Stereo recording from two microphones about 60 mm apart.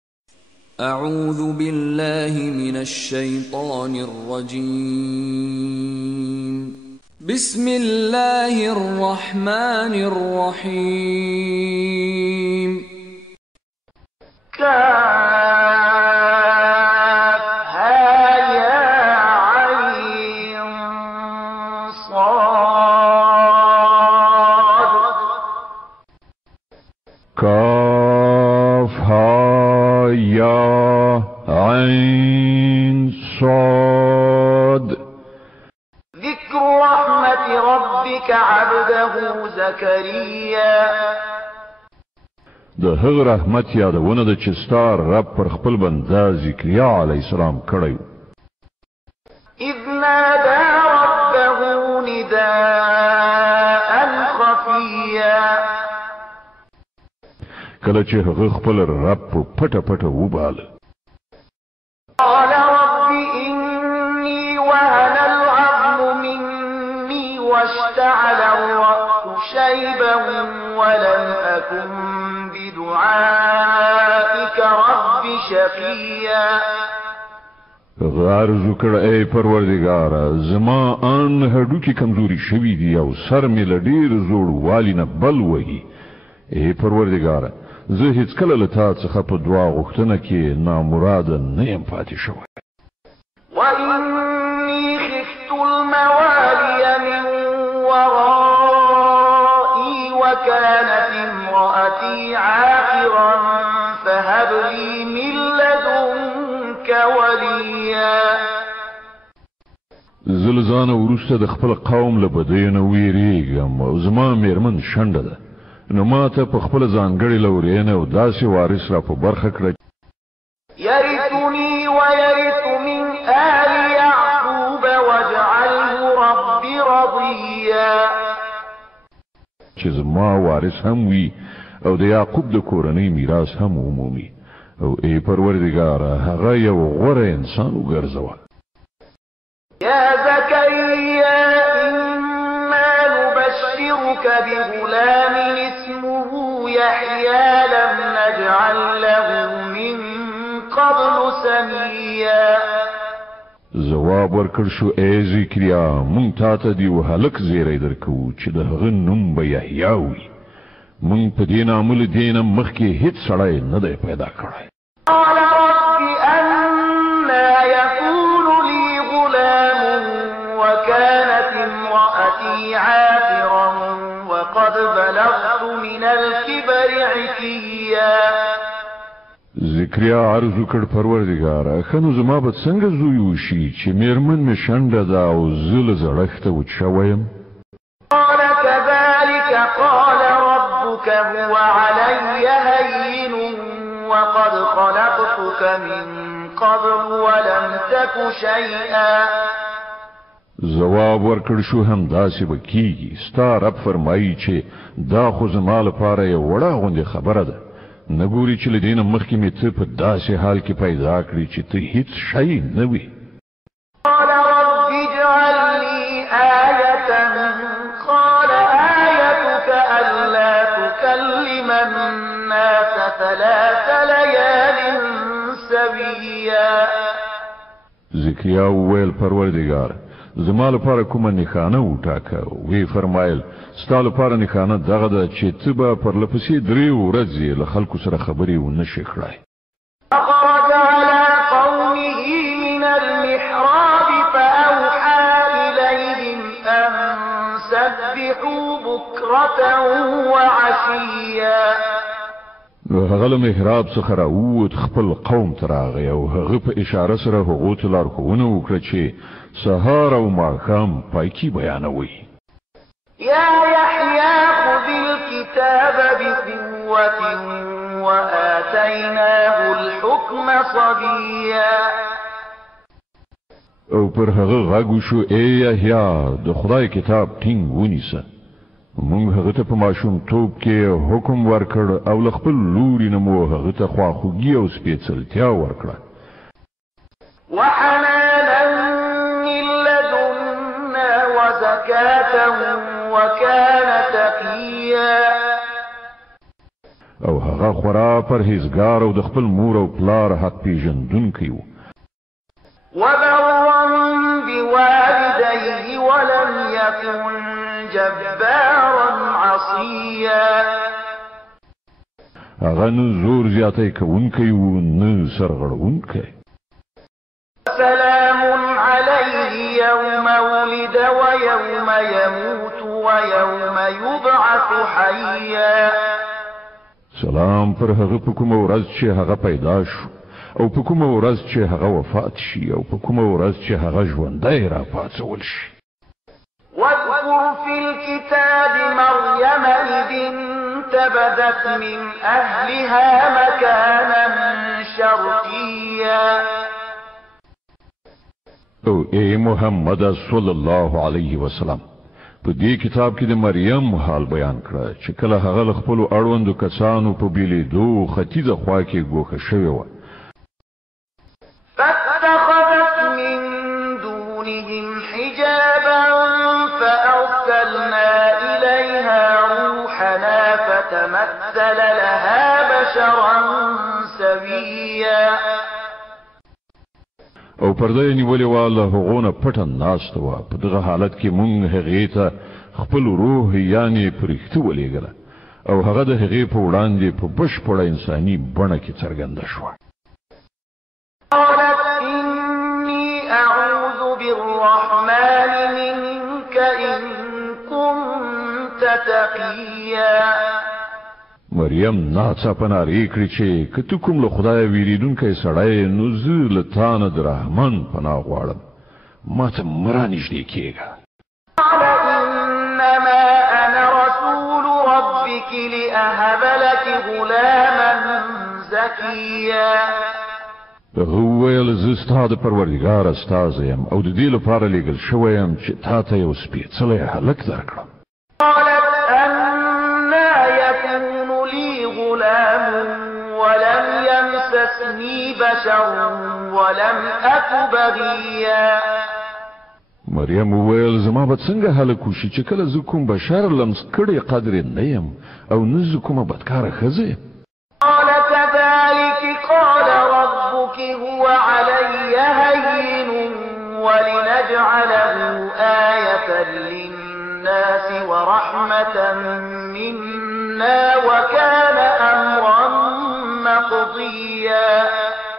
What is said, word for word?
أعوذ بالله من الشيطان الرجيم بسم الله الرحمن الرحيم كافها يا عين صاد كافها يا عين صاد ذكر رحمة ربك عبده زكريا د هغه رحمت یادونه د چستار رب پر خپل بنده زکریا علی السلام کړی اذ نادى ربه نداء خفيا کله چې هغه خپل رب په پټه پټه وباله قال رب اني وهن العظم مني واشتعل الرأس شيبا ولم أكن بدعائك رب شقيا غارزو کړه ای پروردگار زما ان هډو کې کمزوري شوی دی او سر مې لډیر زوړ والی نه بل وਹੀ ای پروردگار زه هیڅ کله له تا څخه په دعا غوښتنه کې نامراد نه یم پاتې شوی وإني خفت الموالي من ورائي وكانت امرأتي عاقرا فهب لي من لدنك وليا زلزان ورسته د خپل قوم له بدین ویریږم او زما میرمن شنډه ده نو ماته په خپل ځانګړي لورین او داسې وارث را په برخه کړ يرثني ويرث من آل يعقوب واجعله رب رضيا چې زما وارث هم وي او د یعقوب د کورنۍ میراث هم عمومي او ای پروردگار هغه یو غوره انسان وګرځوه يا زكريا إنا نبشرك بغلام اسمه يحيى لم نجعل له من قبل سميا جواب ورکړ شو ای زکریا مونږ ته دی وهلک زیری درکو چې د هغه نوم به یحیی وي مونږ په دې نامل دین مخکې هیڅ سړی نه دی پیدا کړی قال رب أنا يكون لي غلام وكانت امرأتي عاقرا وقد بلغت من الكبر عتيا زکریا عرض وکړ پروردگار خنو زما به څنګه زوی وشي چې میرمن می شنډه دا او زل زړښت او چویم قال كذلك قال ربك هو علي هين وقد خلقتك من قبل ولم تك شيئا جواب ورکړ شو هم داسې بکیږي ستا رب فرمایي چې دا خو زما لپاره یو وړه غوندې خبره ده نګوري چې لدین مخکې می ته په داسې حال کې پیدا کړی چې ته هیڅ شی نه وي قال رب اجعل لي آية قال آيتك ألا تكلم الناس ثلاث ليال سويا زکریا وویل پروردگار زما لپاره کومه نښانه وټاکه وی فرمایل ستا لپاره نښانه دغه ده چې ته به پرلپسې درې ورځې له خلکو سره خبرې ونشې کړای فخرج على قومه من المحراب فأوحى إليهم أن سبحوا بكرة وعشيا نو هغه له محراب څخه راووت خپل قوم ته راغی او هغه په اشاره سره هغو ته لارښوونه وکړه چې سهار او ماښام پاکي بیانوي. يا يحيى خذ الكتاب بقوة وآتيناه الحكم صبيا. او پر هغه غاګو شو ای یحیی د خدای کتاب ټینګ ونیسه. مونږ هغه ته په ماشوم توپ کې حکم ورکړ او خپل لوري نه مو هغه ته خواخوږي او سپېڅلتیا ورکړه. وحنانا من لدنا وزكاة وكان تقيا. او هغه خورا پرهیزګار او د خپل مور او پلار حق پیژندونکی و. وبرا بوالديه ولم يكن جبارا عصيا. هغه نه زور زیاتی کوونکی و نه سرغړونکی. سلام عليه يوم ولد ويوم يموت ويوم يبعث حيا. سلام پر هغه په کومه ورځ چې هغه پیدا شو او په کومه ورځ چې هغه وفات شي او په کومه ورځ چې هغه ژوندی را پاڅول شي. واذكر في الكتاب مريم إذ انتبذت من أهلها مكانا شرقيا. او اے محمد صلی الله علیه وسلم په دې کتاب کې د مریم حال بیان کړه چې کله هغه خپل اړوندو کسانو په بیلیدو ختیځه خوا کې ګوښه شوې وه. فاتخذت من دونهم حجابا فأرسلنا إليها روحنا فتمثل لها بشرا سويا. او پرده نیولې وه له هغو نه پټه ناسته وه. په دغه حالت کې مونږ هغې ته خپل روح یعنې فرښته ولېږله او هغه د هغې په وړاندې په بشپړه انساني بڼه کې څرګنده شوه. قالت إني أعوذ بالرحمن منك إن كنت تقيا. مریم ناڅاپه نارې کړې چې که ته کوم له خدایه ویریدونکی سړی نو زه له تا نه د رحمان پناه غواړم. ما ته مه رانږدې کېږه. قال إنما أنا رسول ربك لأهب لك غلاما زكيا. هغه وویل زه ستا د پروردګار استازی یم او د دې لپاره لېږل شوی یم چې تا ته یو سپېڅلی هلک درکړم. قالت أنا يكون لي غلام ولم يمسسني بشر ولم أك بغيا. مریم وویل زما به څنګه هلک وشي چې کله زه کوم بشر لمس کړی قدرې نه یم او نه زه کومه بدکاره ښځه یم. قال كذلك قال ربك هو علي هين ولنجعله آية للناس ورحمة منا وكان أمرا مقضيا.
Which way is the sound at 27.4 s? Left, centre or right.
Centre.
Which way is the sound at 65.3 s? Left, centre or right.
Centre.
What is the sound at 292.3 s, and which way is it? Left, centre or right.
A man's voice, centre.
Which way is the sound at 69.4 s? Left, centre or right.
Centre.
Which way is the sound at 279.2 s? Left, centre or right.
Centre.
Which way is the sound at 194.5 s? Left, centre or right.
Centre.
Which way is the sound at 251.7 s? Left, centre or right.
Right.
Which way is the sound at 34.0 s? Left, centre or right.
Centre.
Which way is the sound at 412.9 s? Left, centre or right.
Centre.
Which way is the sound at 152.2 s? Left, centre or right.
Right.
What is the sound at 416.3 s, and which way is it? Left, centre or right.
A man's voice, centre.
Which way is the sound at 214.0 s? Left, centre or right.
Centre.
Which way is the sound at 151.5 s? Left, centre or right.
Right.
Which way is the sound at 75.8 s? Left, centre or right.
Right.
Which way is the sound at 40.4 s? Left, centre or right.
Centre.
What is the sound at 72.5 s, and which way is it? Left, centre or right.
Music, right.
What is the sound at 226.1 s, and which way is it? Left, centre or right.
Chant, centre.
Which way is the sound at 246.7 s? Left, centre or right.
Centre.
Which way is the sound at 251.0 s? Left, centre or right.
Right.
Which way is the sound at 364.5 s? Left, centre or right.
Right.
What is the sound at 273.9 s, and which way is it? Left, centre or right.
Speech, centre.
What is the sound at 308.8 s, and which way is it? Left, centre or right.
Music, centre.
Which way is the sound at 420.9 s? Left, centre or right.
Centre.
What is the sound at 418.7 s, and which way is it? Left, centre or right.
Music, centre.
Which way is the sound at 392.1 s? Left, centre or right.
Centre.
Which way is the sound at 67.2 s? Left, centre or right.
Right.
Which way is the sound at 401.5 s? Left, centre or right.
Centre.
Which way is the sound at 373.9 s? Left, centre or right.
Centre.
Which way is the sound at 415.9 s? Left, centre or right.
Right.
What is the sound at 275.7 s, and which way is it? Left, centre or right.
Speech, centre.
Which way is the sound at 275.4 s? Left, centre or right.
Centre.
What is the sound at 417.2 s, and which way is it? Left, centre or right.
Music, centre.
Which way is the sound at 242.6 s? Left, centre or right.
Right.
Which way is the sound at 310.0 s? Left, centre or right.
Centre.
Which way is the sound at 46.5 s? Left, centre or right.
Centre.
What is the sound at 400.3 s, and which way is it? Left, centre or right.
Mantra, centre.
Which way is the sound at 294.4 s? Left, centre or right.
Right.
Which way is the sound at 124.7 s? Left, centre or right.
Centre.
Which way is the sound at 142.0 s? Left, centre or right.
Centre.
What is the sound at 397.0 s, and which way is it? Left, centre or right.
Mantra, right.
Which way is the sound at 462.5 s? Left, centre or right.
Centre.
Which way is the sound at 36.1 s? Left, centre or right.
Centre.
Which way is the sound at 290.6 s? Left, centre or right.
Centre.